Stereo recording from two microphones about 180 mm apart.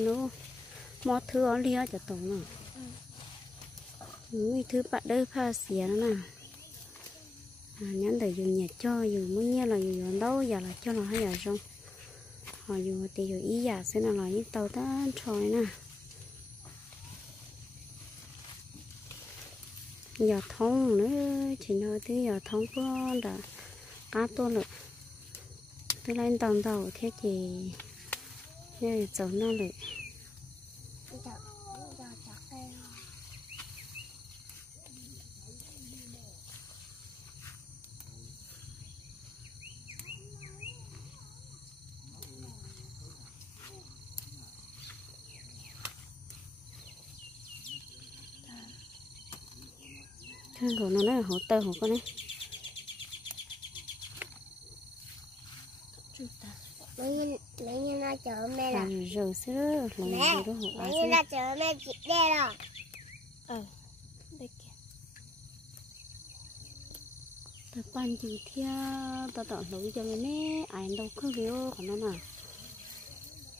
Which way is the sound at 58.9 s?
5° right (ahead or behind).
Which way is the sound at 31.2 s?
Centre (ahead or behind).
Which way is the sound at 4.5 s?
Centre (ahead or behind).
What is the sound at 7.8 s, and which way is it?
Speech, centre (ahead or behind).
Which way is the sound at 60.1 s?
40° right (ahead or behind).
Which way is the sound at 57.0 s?
55° right (ahead or behind).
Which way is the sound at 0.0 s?
Centre (ahead or behind).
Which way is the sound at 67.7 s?
5° right (ahead or behind).